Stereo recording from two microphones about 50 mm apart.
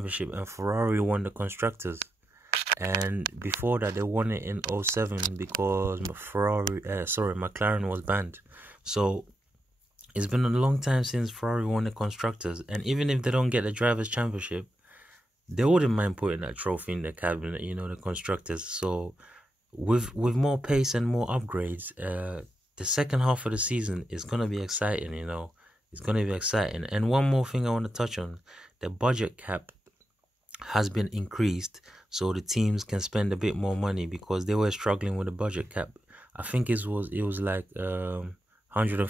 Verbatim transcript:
and Ferrari won the constructors. And before that, they won it in oh seven because Ferrari, uh, sorry, McLaren was banned. So it's been a long time since Ferrari won the constructors, and even if they don't get the drivers' championship, they wouldn't mind putting that trophy in the cabinet, you know, the constructors. So with with more pace and more upgrades, uh, the second half of the season is gonna be exciting, you know. It's gonna be exciting. And one more thing I want to touch on: the budget cap has been increased, so the teams can spend a bit more money because they were struggling with the budget cap. I think it was it was like um. one hundred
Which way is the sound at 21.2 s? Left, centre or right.
Right.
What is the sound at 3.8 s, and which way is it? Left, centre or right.
Speech, right.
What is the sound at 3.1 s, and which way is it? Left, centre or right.
Speech, right.